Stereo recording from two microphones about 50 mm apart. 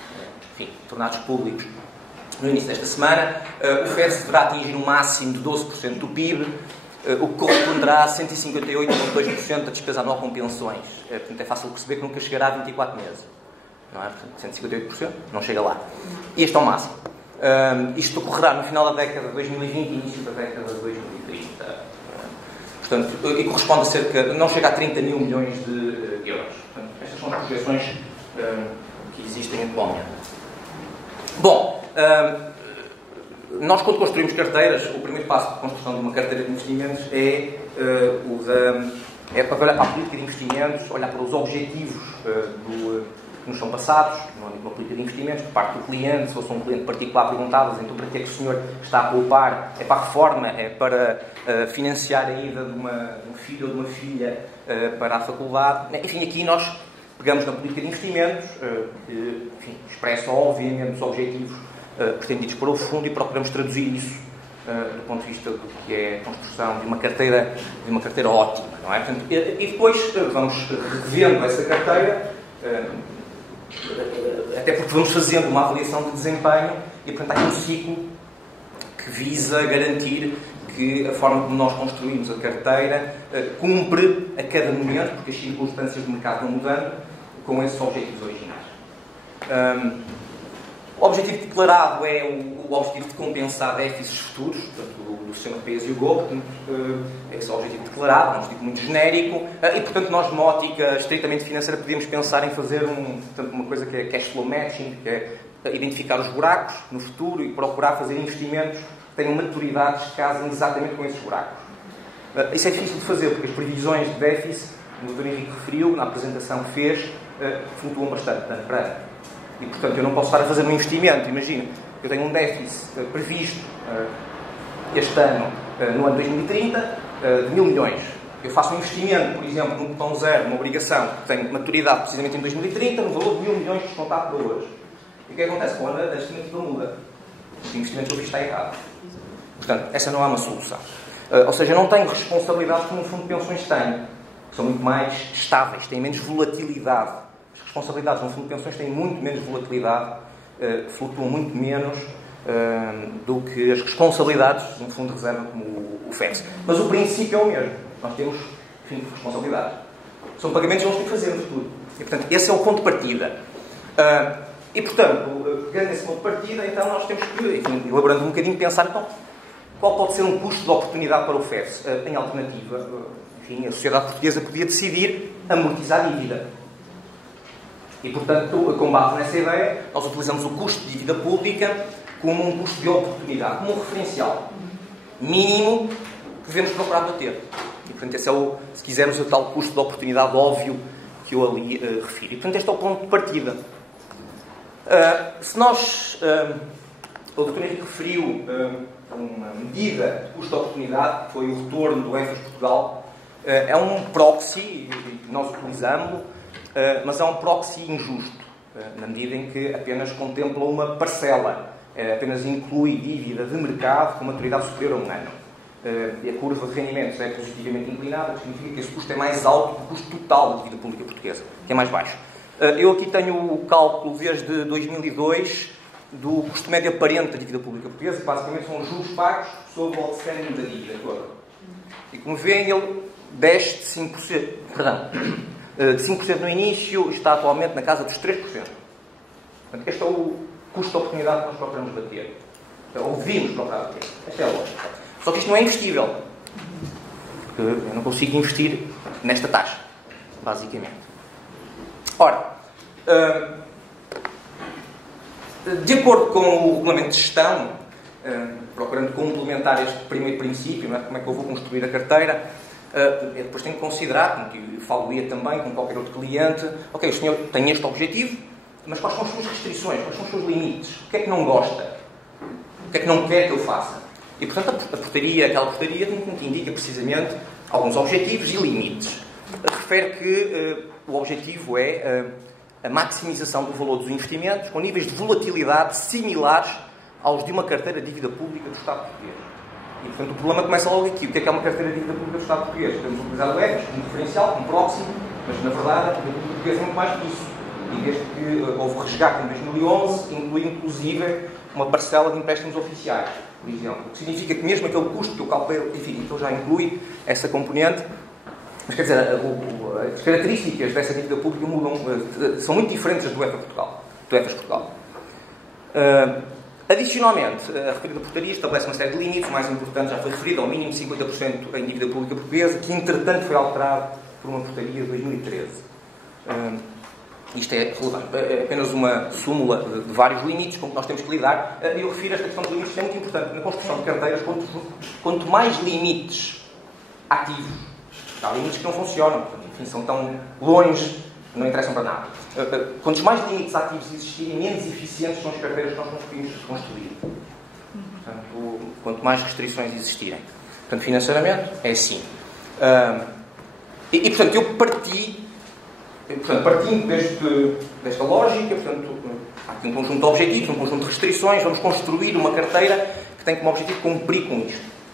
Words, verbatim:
enfim, tornados públicos no início desta semana, uh, o F E D S deverá atingir um máximo de doze por cento do P I B, uh, o que corresponderá a cento e cinquenta e oito vírgula dois por cento da despesa anual com pensões. Uh, portanto, é fácil perceber que nunca chegará a vinte e quatro meses. Não é? Portanto, cento e cinquenta e oito por cento não chega lá. Este é o máximo. Uh, isto ocorrerá no final da década de dois mil e vinte e início da década de dois mil e trinta. Uh, portanto, e corresponde a cerca, não chega a trinta mil milhões de uh, euros. Portanto, estas são as projeções uh, que existem atualmente. Bom, uh, nós quando construímos carteiras, o primeiro passo para a construção de uma carteira de investimentos é, uh, o da, é para olhar para a política de investimentos, olhar para os objetivos uh, do, uh, que nos são passados, no âmbito de uma política de investimentos, por parte do cliente. Se fosse um cliente particular, perguntavas, então para que é que o senhor está a poupar? É para a reforma? É para uh, financiar a ida de, uma, de um filho ou de uma filha uh, para a faculdade? Enfim, aqui nós pegamos na política de investimentos, uh, que enfim, expressa obviamente os objetivos uh, pretendidos para o fundo, e procuramos traduzir isso uh, do ponto de vista do que é a construção de uma carteira, de uma carteira ótima, não é? Portanto, e depois uh, vamos revendo essa carteira, uh, até porque vamos fazendo uma avaliação de desempenho, e portanto há um ciclo que visa garantir que a forma como nós construímos a carteira uh, cumpre a cada momento, porque as circunstâncias do mercado vão mudando, com esses objetivos originais. Um, o objetivo declarado é o, o objetivo de compensar déficits futuros, portanto, do, do sistema P E S e o G O, portanto, uh, esse é o objetivo declarado, é um objetivo muito genérico, uh, e portanto nós, numa ótica estritamente financeira, podíamos pensar em fazer um, portanto, uma coisa que é cash flow matching, que é identificar os buracos no futuro e procurar fazer investimentos que tenham maturidades que casem exatamente com esses buracos. Uh, isso é difícil de fazer, porque as previsões de déficit, o doutor Henrique referiu, na apresentação que fez, uh, flutuam bastante, tanto para ano. E, portanto, eu não posso estar a fazer um investimento. Imagina, eu tenho um déficit uh, previsto uh, este ano, uh, no ano dois mil e trinta, uh, de mil milhões. Eu faço um investimento, por exemplo, num botão zero, uma obrigação que tem maturidade precisamente em dois mil e trinta, no valor de mil milhões descontado para hoje. E o que acontece? Quando a estimativa muda, o investimento que eu fiz está errado. Portanto, essa não é uma solução. Uh, ou seja, eu não tenho responsabilidades como um fundo de pensões tem, que são muito mais estáveis, têm menos volatilidade. As responsabilidades de um fundo de pensões têm muito menos volatilidade, uh, flutuam muito menos uh, do que as responsabilidades de um fundo de reserva como o, o F E D S. Mas o princípio é o mesmo. Nós temos, enfim, responsabilidades. São pagamentos que vamos ter que fazer no futuro. E, portanto, esse é o ponto de partida. Uh, e, portanto, pegando esse ponto de partida, então nós temos que, enfim, elaborando um bocadinho, pensar, então, qual pode ser um custo de oportunidade para o F E D S? Uh, em alternativa, uh, enfim, a sociedade portuguesa podia decidir amortizar a dívida. E, portanto, com base nessa ideia, nós utilizamos o custo de dívida pública como um custo de oportunidade, como um referencial mínimo que devemos procurar bater. E, portanto, esse é, o, se quisermos, o tal custo de oportunidade óbvio que eu ali uh, refiro. E, portanto, este é o ponto de partida. Uh, se nós, uh, o doutor Henrique referiu uh, uma medida de custo-oportunidade, que foi o retorno do Enfas Portugal, uh, é um proxy, e nós utilizamos-lo, uh, mas é um proxy injusto, uh, na medida em que apenas contempla uma parcela, uh, apenas inclui dívida de mercado com maturidade superior a um ano. Uh, e a curva de rendimentos é positivamente inclinada, que significa que esse custo é mais alto que o custo total da dívida pública portuguesa, que é mais baixo. Uh, eu aqui tenho o cálculo desde dois mil e dois do custo médio aparente da dívida pública portuguesa, que basicamente são os juros pagos sobre o outstanding da dívida toda. E como veem, ele desce de cinco por cento, perdão, uh, de cinco por cento no início, está atualmente na casa dos três por cento. Portanto, este é o custo de oportunidade que nós procuramos bater. Então, ou devíamos procurar bater. Esta é a lógica. Só que isto não é investível. Porque eu não consigo investir nesta taxa, basicamente. Ora, de acordo com o regulamento de gestão, procurando complementar este primeiro princípio, não é? Como é que eu vou construir a carteira, eu depois tenho que considerar, como eu falo-ia também com qualquer outro cliente, ok, o senhor tem este objetivo, mas quais são as suas restrições, quais são os seus limites, o que é que não gosta, o que é que não quer que eu faça. E, portanto, a portaria, aquela portaria que indica precisamente alguns objetivos e limites. Refere que uh, o objetivo é uh, a maximização do valor dos investimentos com níveis de volatilidade similares aos de uma carteira de dívida pública do Estado português. E, portanto, o problema começa logo aqui. O que é que é uma carteira de dívida pública do Estado português? Temos utilizado o Efes como referencial, como proxy, mas, na verdade, a dívida pública portuguesa é muito mais que isso. E desde que uh, houve resgate em dois mil e onze, inclui, inclusive, uma parcela de empréstimos oficiais, por exemplo. O que significa que mesmo aquele custo que eu calculei, enfim, então já inclui essa componente, mas quer dizer, as características dessa dívida pública mudam, são muito diferentes das do Efes Portugal. Do Efes Portugal. Uh, adicionalmente, a referida portaria estabelece uma série de limites, o mais importante já foi referido, ao mínimo de cinquenta por cento em dívida pública portuguesa, que entretanto foi alterado por uma portaria de dois mil e treze. Uh, Isto é relevante. É apenas uma súmula de, de vários limites com que nós temos que lidar. Eu refiro a esta questão dos limites, que é muito importante. Na construção de carteiras, quanto, quanto mais limites ativos, há limites que não funcionam, portanto, enfim, são tão longe, não interessam para nada. Quantos mais limites ativos existirem, menos eficientes são as carteiras que nós conseguimos construir. Portanto, quanto mais restrições existirem. Portanto, financiamento é assim. E, e portanto, eu parti Portanto, partindo deste, desta lógica, portanto, há aqui um conjunto de objetivos, um conjunto de restrições, vamos construir uma carteira que tem como objetivo cumprir com isto.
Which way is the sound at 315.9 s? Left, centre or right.
Right.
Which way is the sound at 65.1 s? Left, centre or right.
Right.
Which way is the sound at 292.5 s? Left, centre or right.
Right.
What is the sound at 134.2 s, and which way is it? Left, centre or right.
Speech, centre.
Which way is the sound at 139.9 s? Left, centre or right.
Right.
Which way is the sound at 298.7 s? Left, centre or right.
Right.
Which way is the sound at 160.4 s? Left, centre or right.
Right.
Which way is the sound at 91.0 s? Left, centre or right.
Right.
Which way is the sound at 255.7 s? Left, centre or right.
Right.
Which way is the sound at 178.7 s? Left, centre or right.
Right.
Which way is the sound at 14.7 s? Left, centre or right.
Right.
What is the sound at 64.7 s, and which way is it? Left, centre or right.
Speech, right.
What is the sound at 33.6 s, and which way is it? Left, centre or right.
A man's voice, right.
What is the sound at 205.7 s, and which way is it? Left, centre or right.
A man's voice, right.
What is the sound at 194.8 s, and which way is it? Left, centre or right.
Speech, right.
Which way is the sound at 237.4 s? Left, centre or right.
Right.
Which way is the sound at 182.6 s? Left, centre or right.
Right.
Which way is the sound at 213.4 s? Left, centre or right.
Right.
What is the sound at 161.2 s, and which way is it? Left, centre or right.
A man's voice, right.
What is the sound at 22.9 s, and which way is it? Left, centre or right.
A man's voice, right.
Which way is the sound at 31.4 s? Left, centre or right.
Right.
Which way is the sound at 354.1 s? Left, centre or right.
Right.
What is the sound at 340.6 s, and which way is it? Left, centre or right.
A man's voice, right.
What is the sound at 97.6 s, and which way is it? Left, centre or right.
A man's voice, right.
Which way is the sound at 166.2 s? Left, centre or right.
Right.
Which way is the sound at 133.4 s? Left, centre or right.
Right.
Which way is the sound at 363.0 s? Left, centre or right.
Right.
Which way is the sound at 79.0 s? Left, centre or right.
Right.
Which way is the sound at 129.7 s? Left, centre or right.
Right.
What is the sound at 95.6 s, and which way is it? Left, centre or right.
A man's voice, right.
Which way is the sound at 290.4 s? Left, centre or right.
Right.